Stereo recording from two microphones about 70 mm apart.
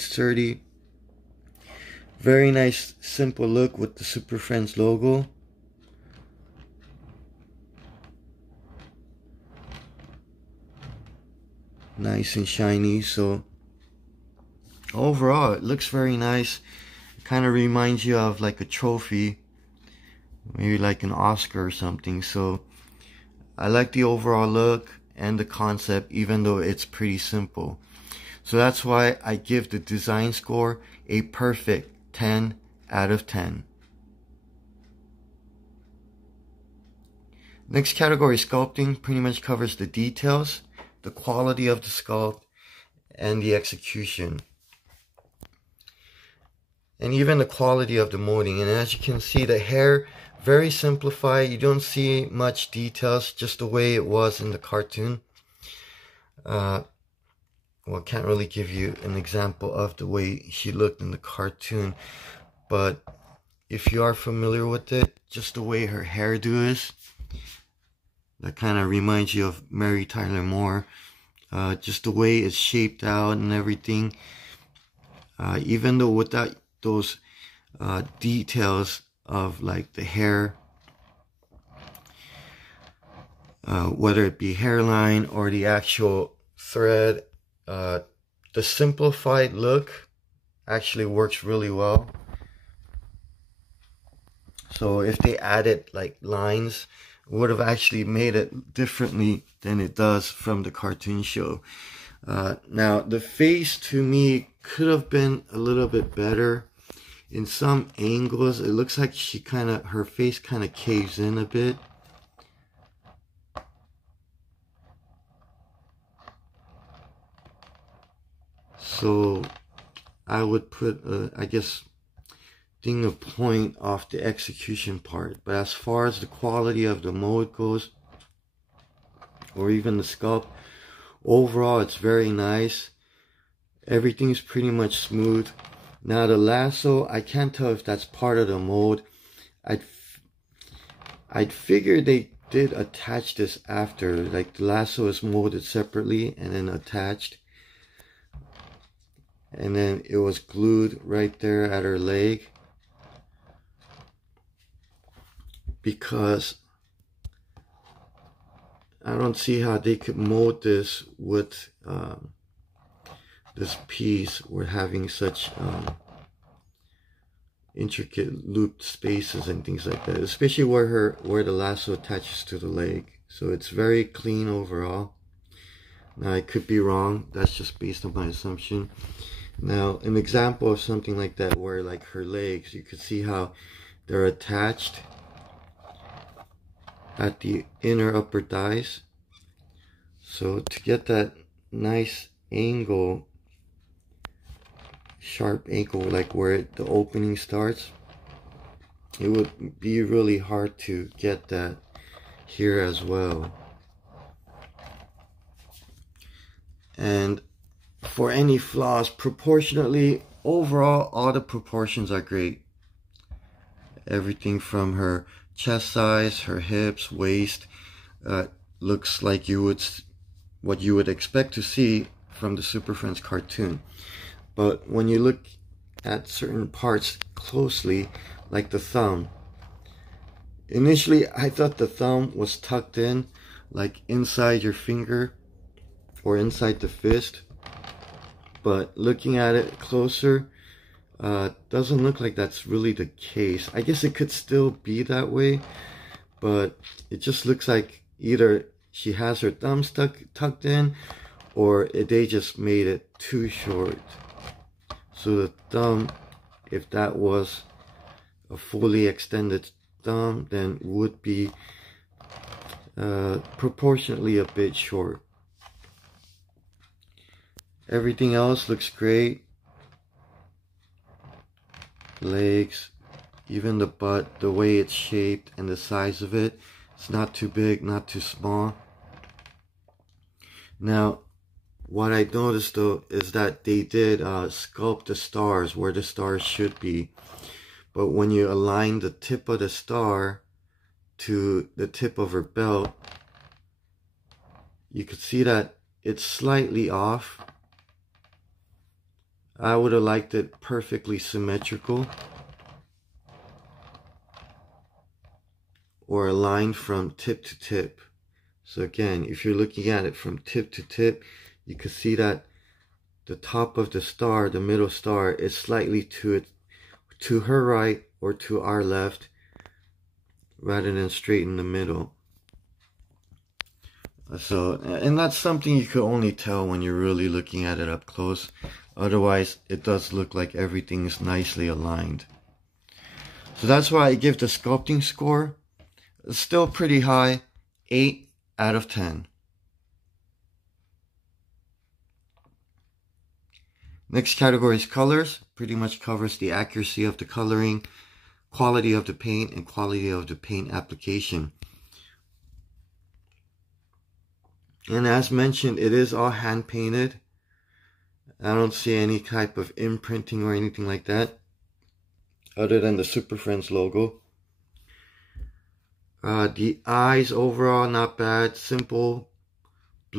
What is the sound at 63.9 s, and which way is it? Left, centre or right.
Speech, left.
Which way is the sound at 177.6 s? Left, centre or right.
Centre.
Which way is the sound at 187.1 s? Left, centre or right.
Centre.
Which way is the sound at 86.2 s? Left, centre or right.
Centre.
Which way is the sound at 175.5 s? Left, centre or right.
Centre.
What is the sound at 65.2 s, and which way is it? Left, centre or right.
Speech, centre.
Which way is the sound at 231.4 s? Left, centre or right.
Centre.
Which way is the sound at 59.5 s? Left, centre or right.
Left.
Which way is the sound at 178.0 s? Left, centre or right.
Left.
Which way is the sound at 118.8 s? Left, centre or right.
Right.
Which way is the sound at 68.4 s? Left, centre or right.
Centre.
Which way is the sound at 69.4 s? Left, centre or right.
Centre.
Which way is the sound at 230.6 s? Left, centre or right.
Centre.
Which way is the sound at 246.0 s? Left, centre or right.
Centre.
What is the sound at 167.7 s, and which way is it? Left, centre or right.
Speech, centre.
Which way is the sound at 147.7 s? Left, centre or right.
Centre.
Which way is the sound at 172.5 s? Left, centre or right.
Centre.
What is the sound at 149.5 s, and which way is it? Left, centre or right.
Speech, centre.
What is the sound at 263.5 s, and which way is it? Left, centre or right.
Speech, right.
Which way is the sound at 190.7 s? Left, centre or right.
Centre.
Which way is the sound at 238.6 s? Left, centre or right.
Centre.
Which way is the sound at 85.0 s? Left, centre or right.
Centre.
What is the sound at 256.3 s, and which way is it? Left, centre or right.
Speech, right.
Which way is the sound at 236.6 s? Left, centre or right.
Left.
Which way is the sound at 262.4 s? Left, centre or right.
Right.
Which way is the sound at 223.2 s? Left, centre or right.
Centre.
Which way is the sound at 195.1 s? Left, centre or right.
Centre.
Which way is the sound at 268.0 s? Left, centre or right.
Centre.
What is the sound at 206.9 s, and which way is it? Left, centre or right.
Speech, centre.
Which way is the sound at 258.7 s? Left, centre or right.
Centre.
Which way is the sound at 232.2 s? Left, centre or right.
Centre.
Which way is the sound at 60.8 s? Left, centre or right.
Centre.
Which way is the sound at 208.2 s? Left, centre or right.
Centre.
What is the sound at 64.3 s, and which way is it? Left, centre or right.
Speech, left.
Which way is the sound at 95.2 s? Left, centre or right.
Centre.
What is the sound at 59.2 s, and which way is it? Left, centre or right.
Speech, left.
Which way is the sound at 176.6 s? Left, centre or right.
Centre.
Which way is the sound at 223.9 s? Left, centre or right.
Centre.